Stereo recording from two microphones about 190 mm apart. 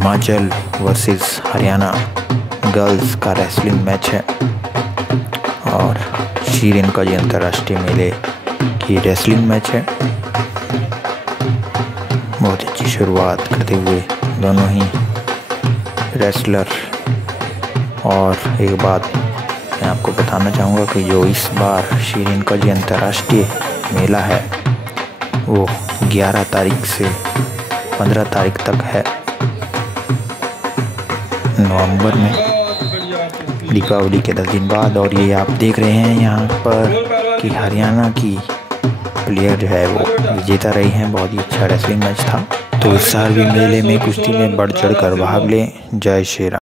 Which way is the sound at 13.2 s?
Centre (ahead or behind).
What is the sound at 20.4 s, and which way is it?
Speech, centre (ahead or behind).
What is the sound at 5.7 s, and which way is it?
Music, centre (ahead or behind).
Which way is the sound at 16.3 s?
Centre (ahead or behind).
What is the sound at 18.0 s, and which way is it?
Speech, centre (ahead or behind).